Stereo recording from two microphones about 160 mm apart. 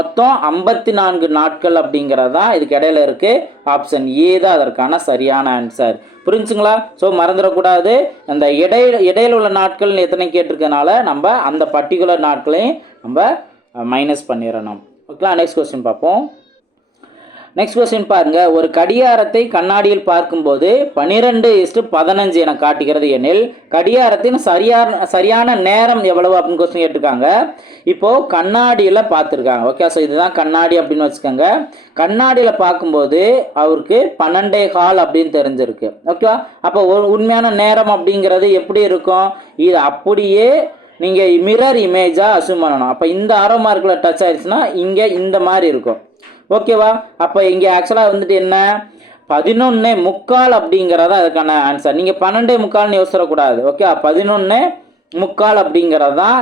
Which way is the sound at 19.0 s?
25° right (ahead or behind).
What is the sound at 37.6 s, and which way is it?
Speech, 30° right (ahead or behind).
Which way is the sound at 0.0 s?
25° right (ahead or behind).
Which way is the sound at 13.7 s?
15° right (ahead or behind).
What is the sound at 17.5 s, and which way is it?
Speech, 25° right (ahead or behind).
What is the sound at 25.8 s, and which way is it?
Speech, 30° right (ahead or behind).